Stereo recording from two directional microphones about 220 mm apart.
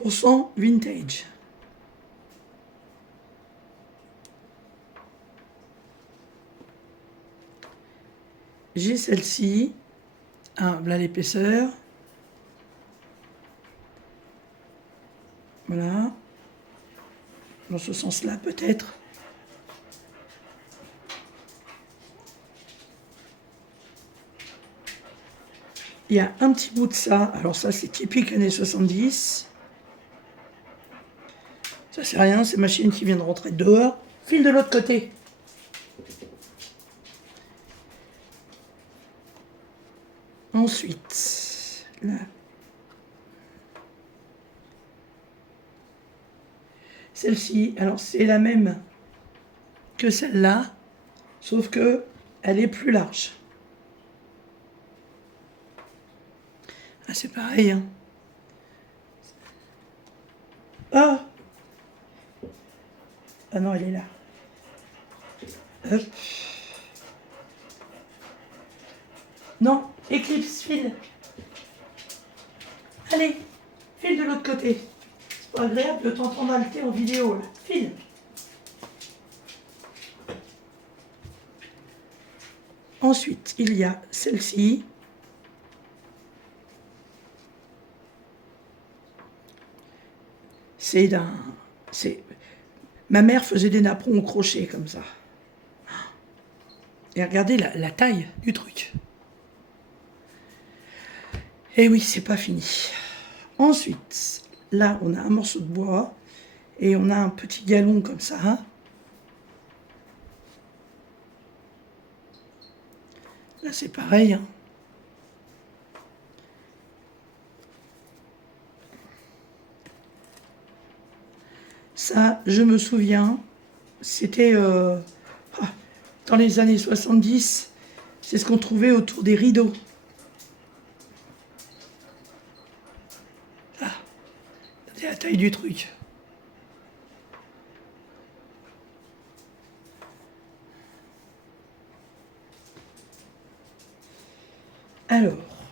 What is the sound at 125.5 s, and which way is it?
Speech, 45° right (ahead or behind).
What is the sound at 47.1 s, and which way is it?
Speech, 45° right (ahead or behind).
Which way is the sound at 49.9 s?
45° right (ahead or behind).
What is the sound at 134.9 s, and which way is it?
Speech, 40° right (ahead or behind).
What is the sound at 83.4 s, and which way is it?
Speech, 45° right (ahead or behind).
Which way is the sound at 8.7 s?
45° right (ahead or behind).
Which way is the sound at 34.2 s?
15° right (ahead or behind).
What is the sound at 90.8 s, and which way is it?
Speech, 45° right (ahead or behind).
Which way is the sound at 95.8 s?
45° right (ahead or behind).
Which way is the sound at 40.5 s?
45° right (ahead or behind).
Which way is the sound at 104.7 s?
45° right (ahead or behind).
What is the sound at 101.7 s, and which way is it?
Speech, 40° right (ahead or behind).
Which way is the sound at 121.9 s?
45° right (ahead or behind).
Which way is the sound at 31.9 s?
40° right (ahead or behind).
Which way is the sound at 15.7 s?
45° right (ahead or behind).